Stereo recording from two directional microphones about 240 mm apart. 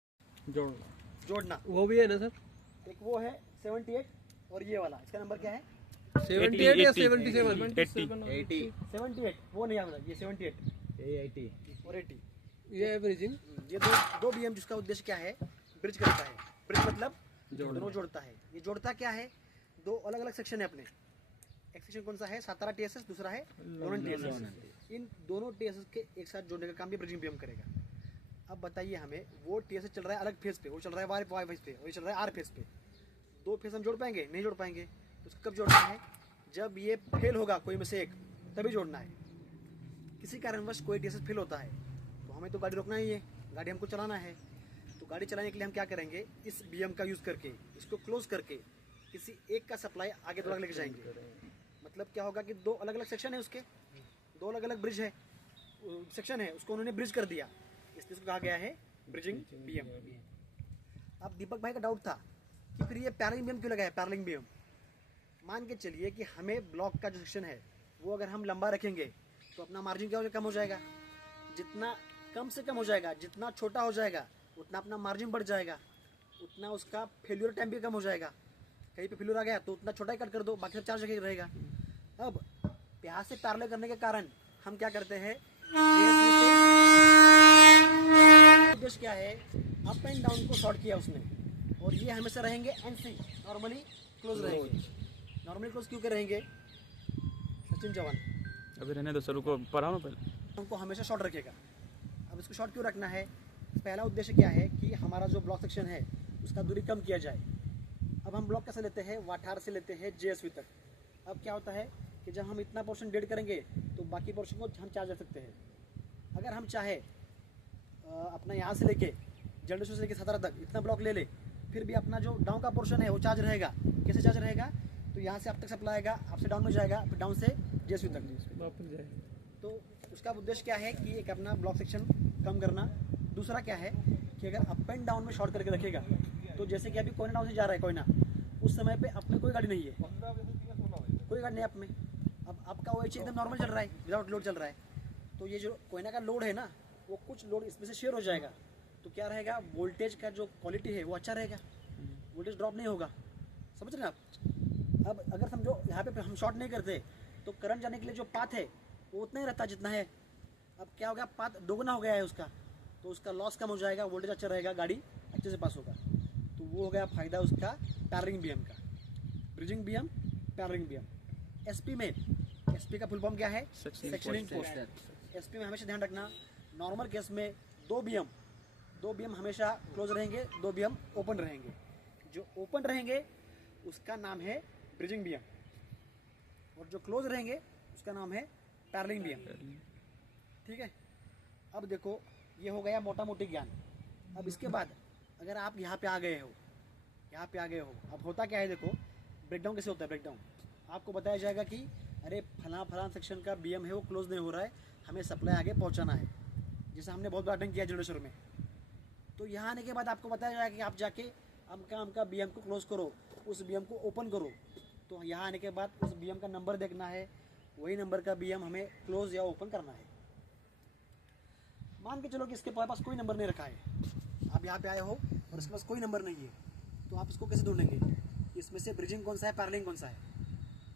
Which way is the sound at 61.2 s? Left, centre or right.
Centre.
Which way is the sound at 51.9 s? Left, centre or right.
Centre.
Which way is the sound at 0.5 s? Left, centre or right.
Left.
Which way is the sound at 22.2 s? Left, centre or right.
Centre.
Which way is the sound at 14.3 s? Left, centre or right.
Centre.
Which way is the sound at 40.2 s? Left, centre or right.
Centre.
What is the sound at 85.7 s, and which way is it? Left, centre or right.
Vehicle, left.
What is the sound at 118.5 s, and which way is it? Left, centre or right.
Speech, centre.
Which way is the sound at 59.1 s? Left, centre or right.
Centre.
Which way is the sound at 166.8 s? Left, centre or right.
Centre.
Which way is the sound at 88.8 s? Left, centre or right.
Centre.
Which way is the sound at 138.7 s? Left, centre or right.
Centre.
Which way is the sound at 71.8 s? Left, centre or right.
Centre.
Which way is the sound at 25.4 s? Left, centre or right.
Centre.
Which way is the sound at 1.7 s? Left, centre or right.
Right.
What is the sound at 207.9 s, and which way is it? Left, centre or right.
Speech, centre.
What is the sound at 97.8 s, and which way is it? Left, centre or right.
Speech, centre.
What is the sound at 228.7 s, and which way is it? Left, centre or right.
Speech, right.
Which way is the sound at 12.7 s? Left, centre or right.
Right.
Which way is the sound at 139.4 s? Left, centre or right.
Centre.